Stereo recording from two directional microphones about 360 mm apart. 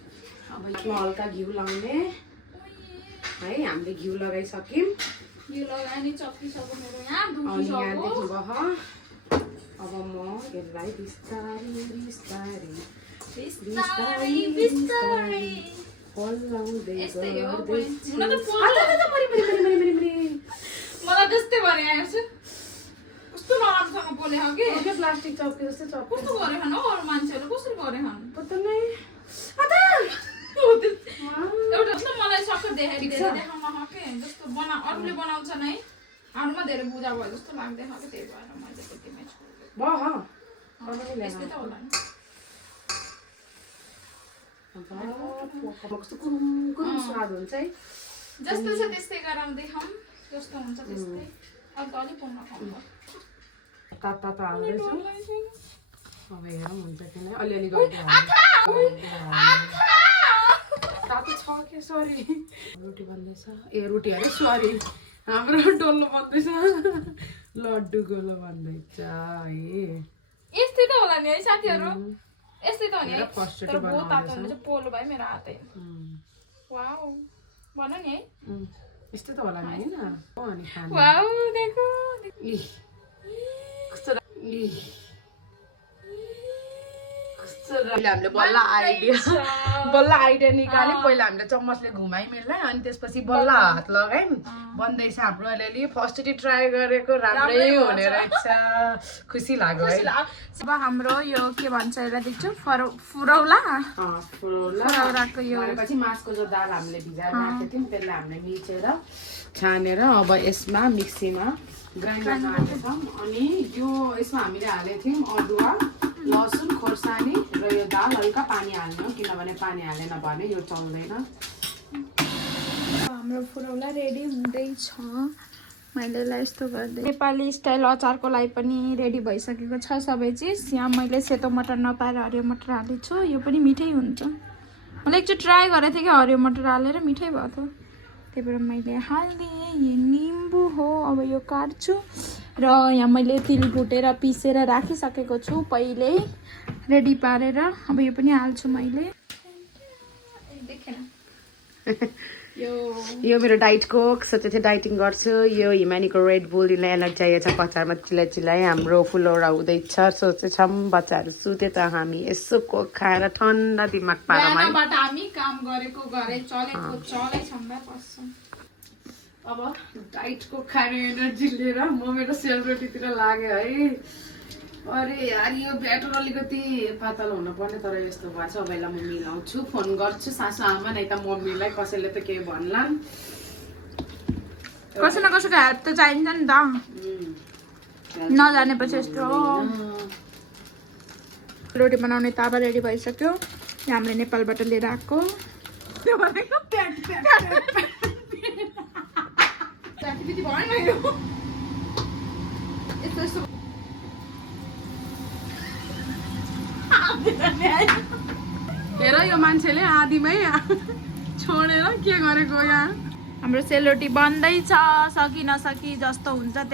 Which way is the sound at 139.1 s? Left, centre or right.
Right.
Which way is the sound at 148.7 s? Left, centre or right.
Right.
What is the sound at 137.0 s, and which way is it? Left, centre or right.
A woman's voice, right.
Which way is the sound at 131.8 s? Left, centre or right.
Right.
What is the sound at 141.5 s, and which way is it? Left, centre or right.
A woman's voice, centre.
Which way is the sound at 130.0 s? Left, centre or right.
Centre.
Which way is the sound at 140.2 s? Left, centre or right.
Right.